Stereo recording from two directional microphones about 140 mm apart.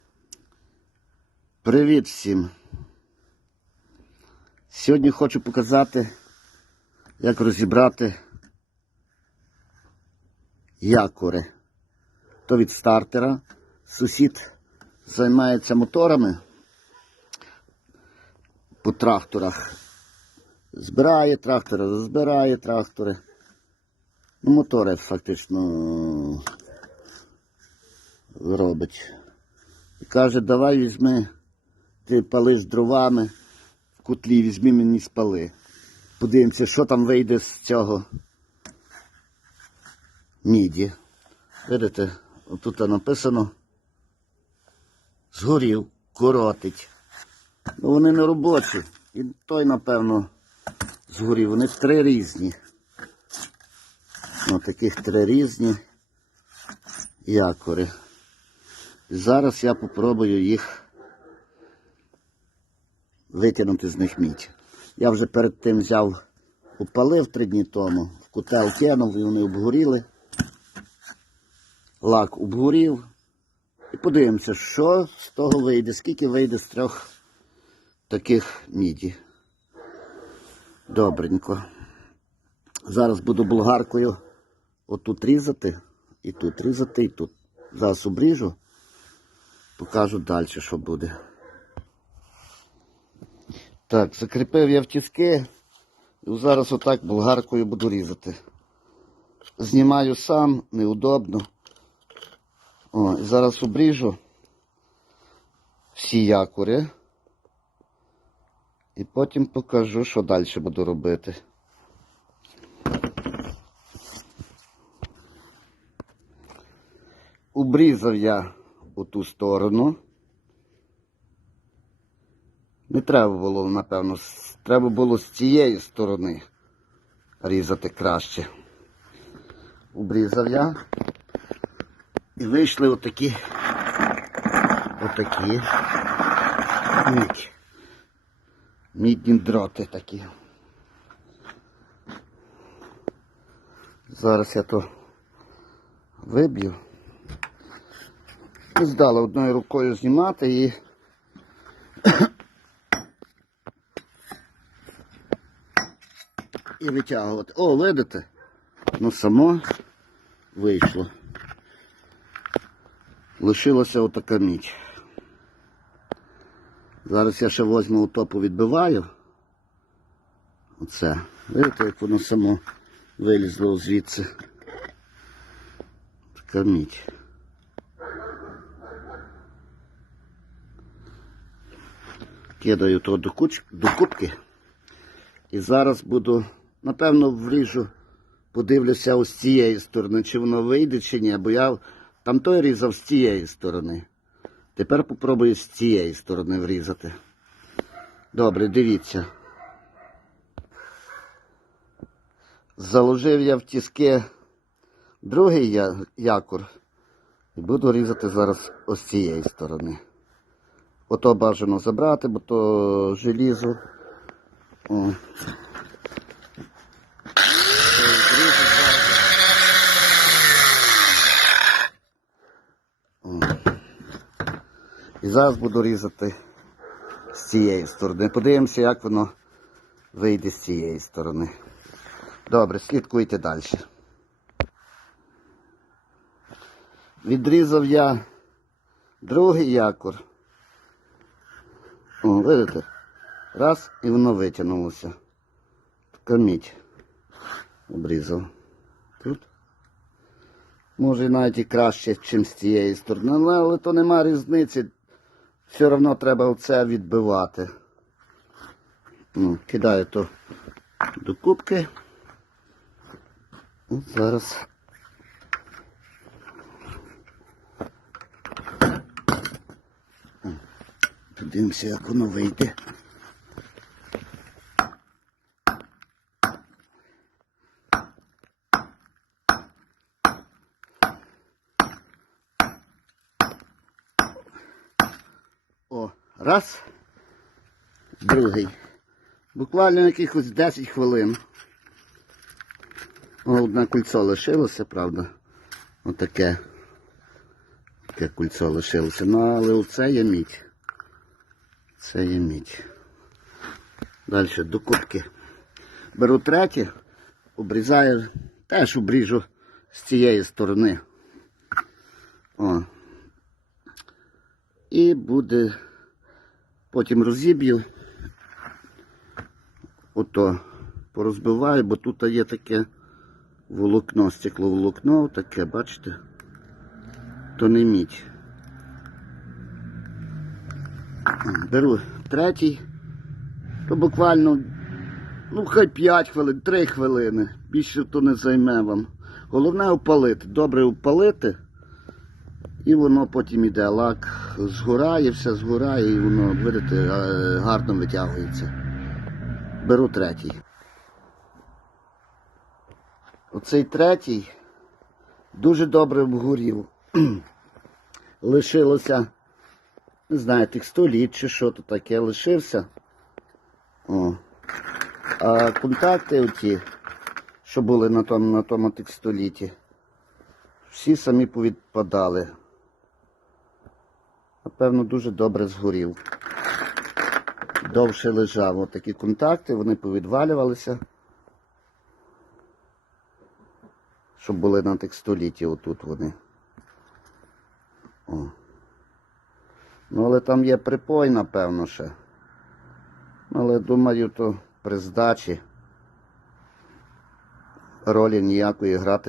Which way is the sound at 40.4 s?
25° left (ahead or behind).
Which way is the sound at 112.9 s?
90° left.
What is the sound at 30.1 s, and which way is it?
A man's voice, 15° left (ahead or behind).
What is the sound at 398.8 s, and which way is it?
Speech, 65° left (ahead or behind).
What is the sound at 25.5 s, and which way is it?
Mantra, 30° left (ahead or behind).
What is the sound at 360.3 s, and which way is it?
Speech, 10° left (ahead or behind).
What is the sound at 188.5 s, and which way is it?
Speech, 90° left.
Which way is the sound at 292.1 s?
50° left (ahead or behind).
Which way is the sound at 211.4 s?
10° left (ahead or behind).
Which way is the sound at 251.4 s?
70° left (ahead or behind).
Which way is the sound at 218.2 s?
25° left (ahead or behind).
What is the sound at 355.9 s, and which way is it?
A man's voice, 5° left (ahead or behind).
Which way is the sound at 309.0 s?
75° left (ahead or behind).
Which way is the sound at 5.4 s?
15° left (ahead or behind).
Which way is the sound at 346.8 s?
Centre (ahead or behind).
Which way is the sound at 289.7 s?
85° left.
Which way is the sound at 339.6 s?
35° left (ahead or behind).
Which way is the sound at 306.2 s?
65° left (ahead or behind).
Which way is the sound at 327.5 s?
50° left (ahead or behind).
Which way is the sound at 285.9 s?
85° left.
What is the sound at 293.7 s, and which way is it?
Speech, 90° left.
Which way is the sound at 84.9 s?
10° left (ahead or behind).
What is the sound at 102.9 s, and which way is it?
Speech, 10° left (ahead or behind).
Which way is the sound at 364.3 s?
20° left (ahead or behind).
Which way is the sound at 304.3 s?
55° left (ahead or behind).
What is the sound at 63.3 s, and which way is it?
Speech, 25° left (ahead or behind).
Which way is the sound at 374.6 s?
15° left (ahead or behind).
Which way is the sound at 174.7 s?
30° left (ahead or behind).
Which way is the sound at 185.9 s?
60° left (ahead or behind).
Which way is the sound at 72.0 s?
15° left (ahead or behind).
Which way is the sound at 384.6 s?
20° left (ahead or behind).